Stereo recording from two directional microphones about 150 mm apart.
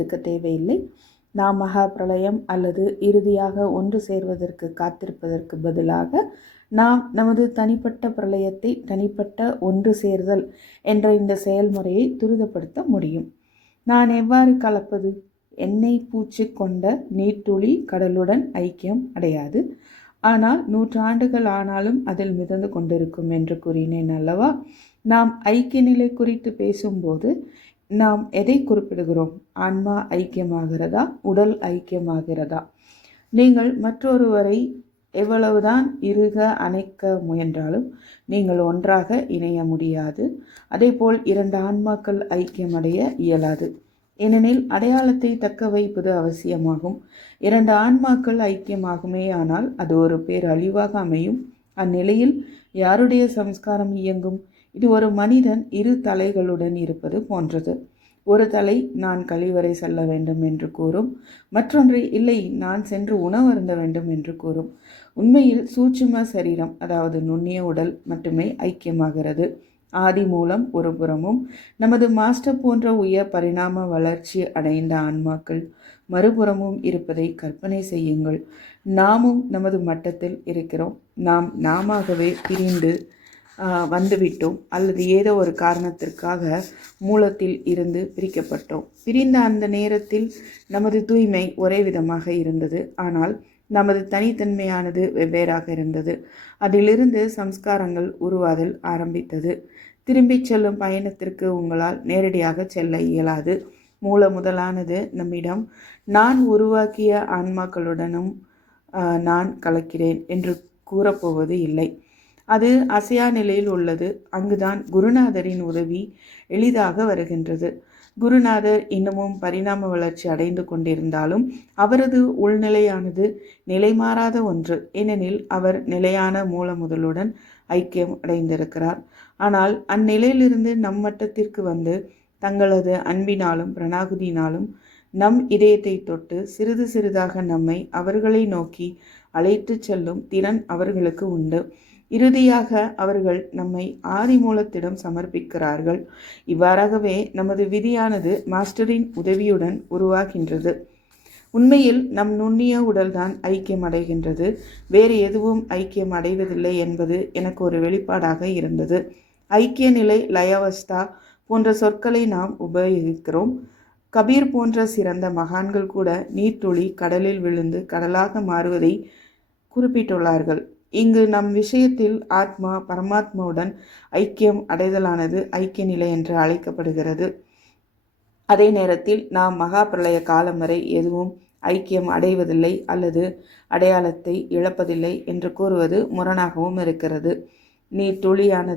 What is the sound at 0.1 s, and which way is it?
Speech, 35° left (ahead or behind).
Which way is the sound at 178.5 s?
30° left (ahead or behind).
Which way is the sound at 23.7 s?
35° left (ahead or behind).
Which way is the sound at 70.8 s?
35° left (ahead or behind).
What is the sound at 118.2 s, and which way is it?
Speech, 20° left (ahead or behind).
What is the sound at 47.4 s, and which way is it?
Speech, 30° left (ahead or behind).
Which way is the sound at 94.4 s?
25° left (ahead or behind).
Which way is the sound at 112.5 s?
20° left (ahead or behind).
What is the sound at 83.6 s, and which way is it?
Speech, 20° left (ahead or behind).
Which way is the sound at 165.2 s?
30° left (ahead or behind).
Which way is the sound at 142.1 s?
25° left (ahead or behind).